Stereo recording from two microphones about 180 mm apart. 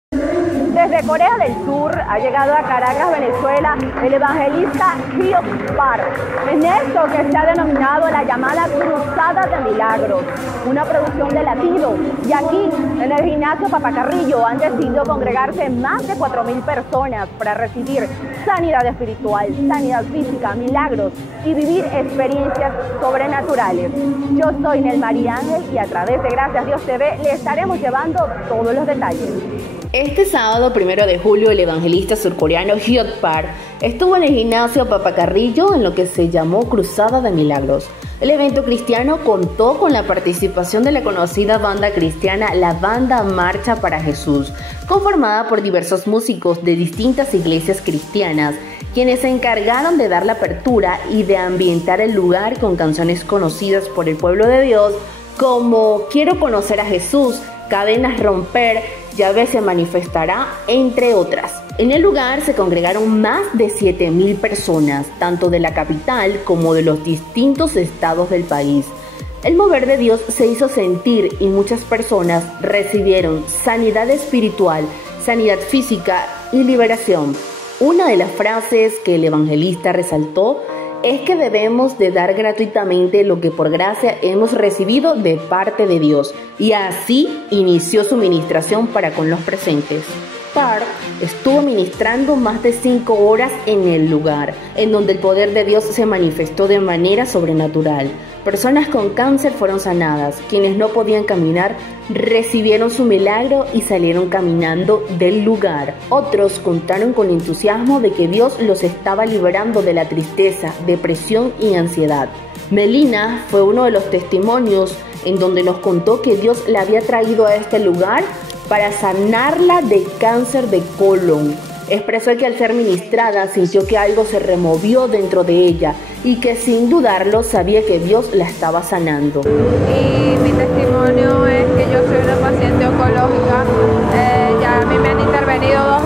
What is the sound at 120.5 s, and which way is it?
Speech, centre (ahead or behind).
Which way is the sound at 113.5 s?
20° left (ahead or behind).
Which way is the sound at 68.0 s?
15° left (ahead or behind).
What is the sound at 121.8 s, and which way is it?
Speech, 10° left (ahead or behind).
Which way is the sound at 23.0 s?
Centre (ahead or behind).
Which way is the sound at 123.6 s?
5° left (ahead or behind).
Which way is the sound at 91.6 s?
15° left (ahead or behind).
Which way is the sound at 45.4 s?
15° left (ahead or behind).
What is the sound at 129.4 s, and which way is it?
Vehicle, centre (ahead or behind).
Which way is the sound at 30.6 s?
15° left (ahead or behind).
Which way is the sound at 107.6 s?
15° left (ahead or behind).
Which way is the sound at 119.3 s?
15° left (ahead or behind).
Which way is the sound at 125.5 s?
15° left (ahead or behind).